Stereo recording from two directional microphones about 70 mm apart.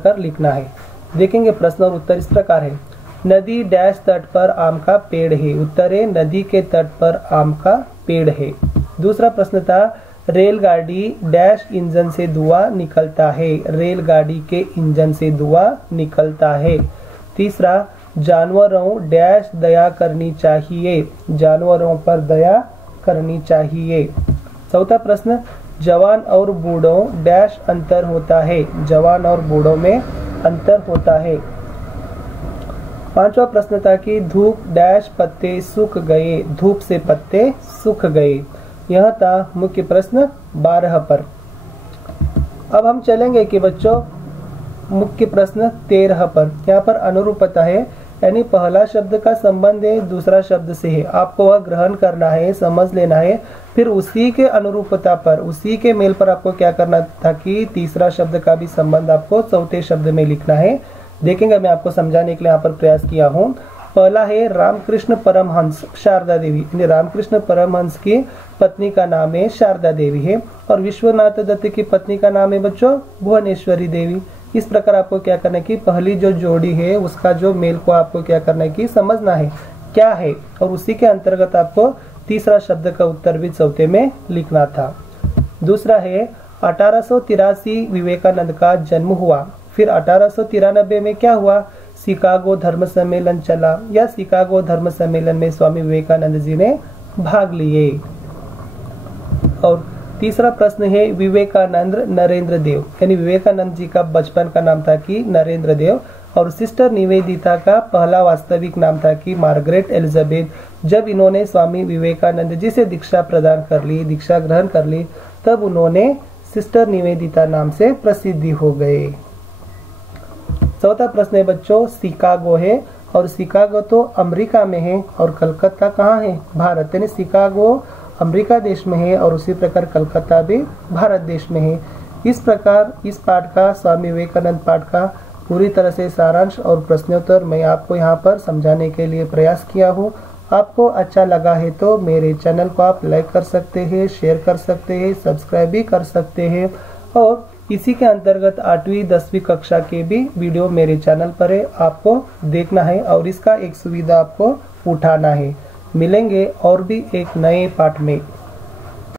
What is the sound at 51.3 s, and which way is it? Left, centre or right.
Speech, centre.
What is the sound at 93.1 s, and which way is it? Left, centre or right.
Speech, centre.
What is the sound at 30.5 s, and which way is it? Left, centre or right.
Speech, centre.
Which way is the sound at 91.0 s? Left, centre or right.
Centre.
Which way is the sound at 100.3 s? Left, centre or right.
Centre.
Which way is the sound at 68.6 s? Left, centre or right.
Centre.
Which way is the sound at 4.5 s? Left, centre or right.
Centre.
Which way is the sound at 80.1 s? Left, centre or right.
Centre.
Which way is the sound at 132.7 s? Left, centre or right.
Centre.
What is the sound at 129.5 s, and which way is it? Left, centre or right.
Speech, centre.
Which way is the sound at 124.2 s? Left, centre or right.
Centre.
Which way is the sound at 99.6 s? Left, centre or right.
Centre.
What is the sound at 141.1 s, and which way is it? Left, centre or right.
Speech, centre.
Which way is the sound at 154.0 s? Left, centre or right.
Centre.